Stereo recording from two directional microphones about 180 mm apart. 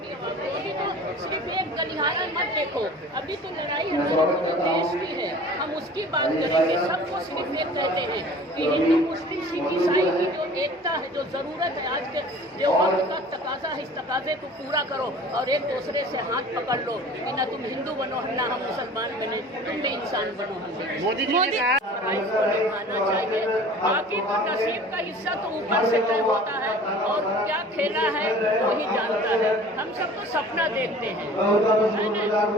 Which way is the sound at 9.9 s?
20° right (ahead or behind).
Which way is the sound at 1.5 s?
25° right (ahead or behind).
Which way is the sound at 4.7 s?
20° right (ahead or behind).